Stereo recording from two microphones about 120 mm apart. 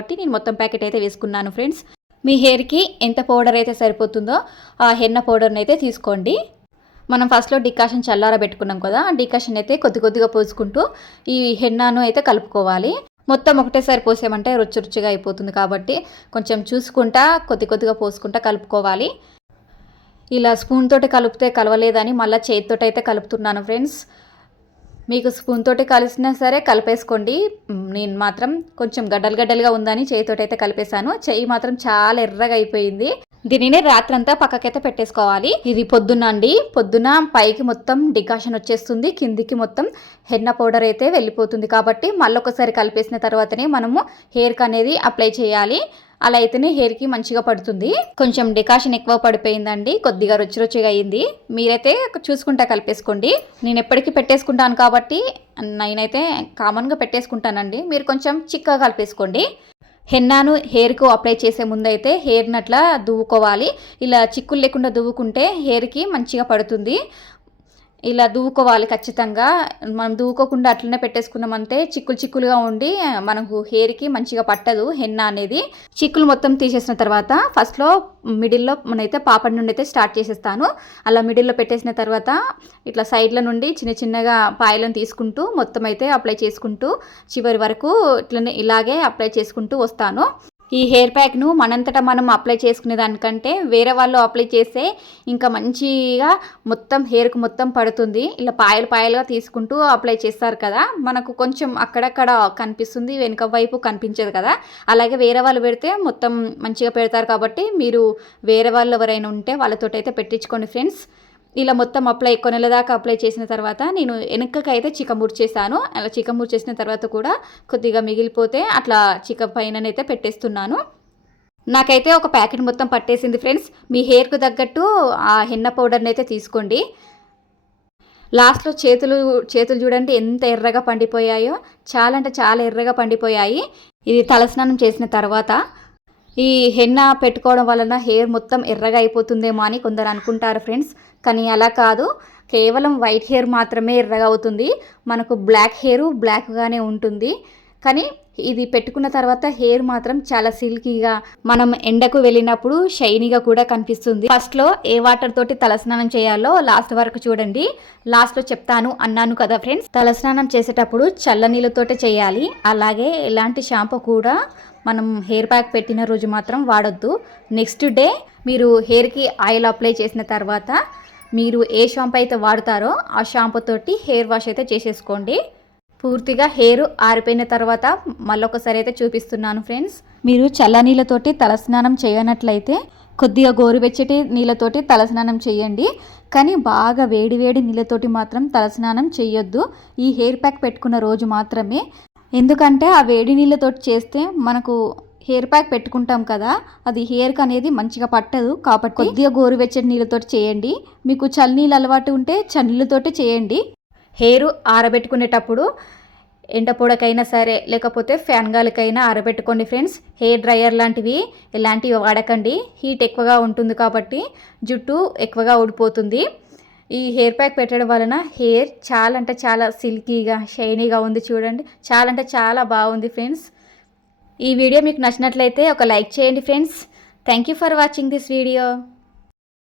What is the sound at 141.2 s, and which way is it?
A woman's voice, 30° left (ahead or behind).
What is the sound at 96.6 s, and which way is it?
Speech, 25° left (ahead or behind).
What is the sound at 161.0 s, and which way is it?
A woman's voice, 45° left (ahead or behind).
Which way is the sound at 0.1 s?
40° left (ahead or behind).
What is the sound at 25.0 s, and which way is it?
A woman's voice, 35° left (ahead or behind).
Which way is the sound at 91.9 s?
35° left (ahead or behind).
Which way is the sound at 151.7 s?
50° left (ahead or behind).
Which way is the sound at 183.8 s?
35° left (ahead or behind).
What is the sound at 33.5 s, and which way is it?
A woman's voice, 55° left (ahead or behind).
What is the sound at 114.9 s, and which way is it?
A woman's voice, 35° left (ahead or behind).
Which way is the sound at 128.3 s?
40° left (ahead or behind).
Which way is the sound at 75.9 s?
50° left (ahead or behind).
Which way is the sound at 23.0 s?
35° left (ahead or behind).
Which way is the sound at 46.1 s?
35° left (ahead or behind).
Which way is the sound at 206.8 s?
40° left (ahead or behind).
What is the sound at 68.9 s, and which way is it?
A woman's voice, 30° left (ahead or behind).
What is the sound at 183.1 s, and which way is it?
A woman's voice, 50° left (ahead or behind).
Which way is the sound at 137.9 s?
30° left (ahead or behind).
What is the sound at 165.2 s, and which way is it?
A woman's voice, 45° left (ahead or behind).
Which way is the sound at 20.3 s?
40° left (ahead or behind).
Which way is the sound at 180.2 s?
50° left (ahead or behind).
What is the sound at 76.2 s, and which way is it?
A woman's voice, 35° left (ahead or behind).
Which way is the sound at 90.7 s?
55° left (ahead or behind).